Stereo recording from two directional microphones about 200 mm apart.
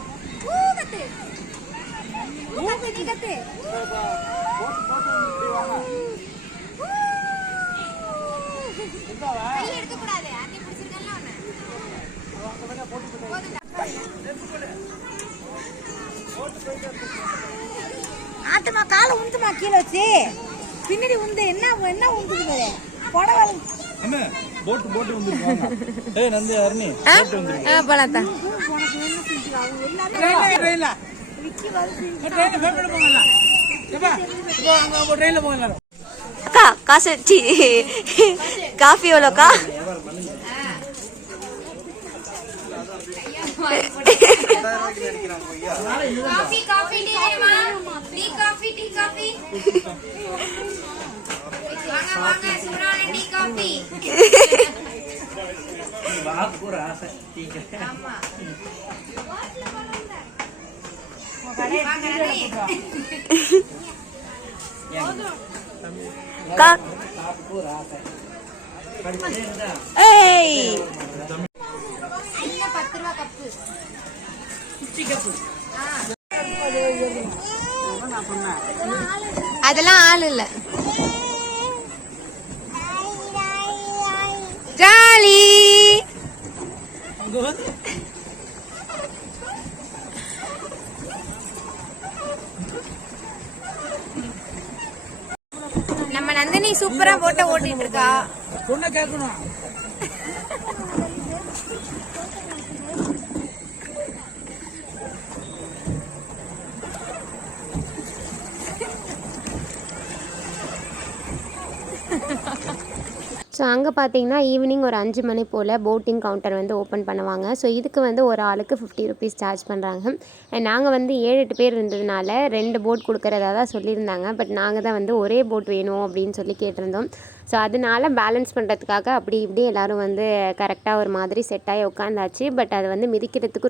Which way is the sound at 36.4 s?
5° left (ahead or behind).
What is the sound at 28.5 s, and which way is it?
Children playing, 50° left (ahead or behind).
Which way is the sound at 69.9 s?
30° left (ahead or behind).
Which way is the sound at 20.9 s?
50° left (ahead or behind).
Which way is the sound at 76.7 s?
45° right (ahead or behind).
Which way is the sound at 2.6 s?
10° left (ahead or behind).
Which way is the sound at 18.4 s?
60° left (ahead or behind).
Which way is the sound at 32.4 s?
40° right (ahead or behind).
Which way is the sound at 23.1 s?
35° left (ahead or behind).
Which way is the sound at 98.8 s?
10° left (ahead or behind).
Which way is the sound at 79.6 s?
Centre (ahead or behind).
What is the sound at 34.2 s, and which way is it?
Speech, 45° left (ahead or behind).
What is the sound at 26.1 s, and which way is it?
Speech, 30° left (ahead or behind).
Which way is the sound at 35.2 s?
50° right (ahead or behind).